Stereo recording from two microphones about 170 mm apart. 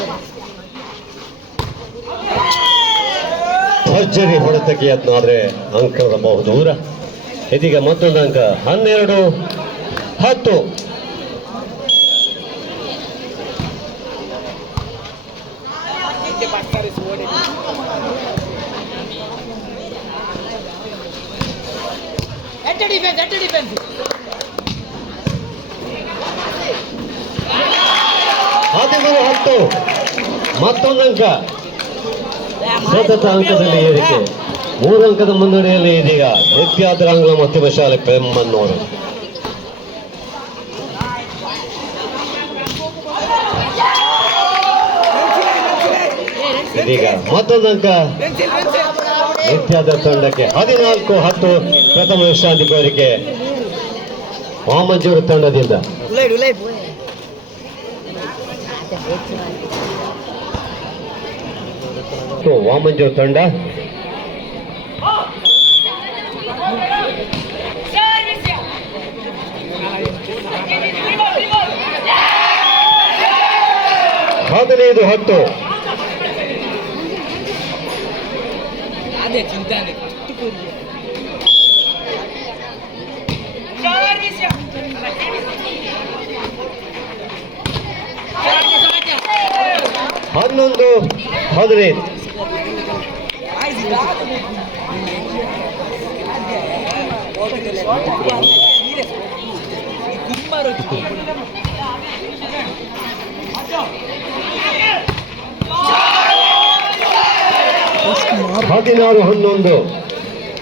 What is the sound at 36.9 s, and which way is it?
A man's voice, 65° right (ahead or behind).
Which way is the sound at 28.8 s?
60° right (ahead or behind).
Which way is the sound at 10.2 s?
65° right (ahead or behind).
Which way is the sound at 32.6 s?
50° right (ahead or behind).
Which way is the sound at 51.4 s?
50° right (ahead or behind).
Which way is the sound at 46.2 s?
65° right (ahead or behind).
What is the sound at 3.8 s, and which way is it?
Speech, 65° right (ahead or behind).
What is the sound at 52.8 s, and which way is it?
Speech, 40° right (ahead or behind).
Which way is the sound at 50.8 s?
35° right (ahead or behind).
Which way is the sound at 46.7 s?
45° right (ahead or behind).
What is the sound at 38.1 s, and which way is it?
A man's voice, 50° right (ahead or behind).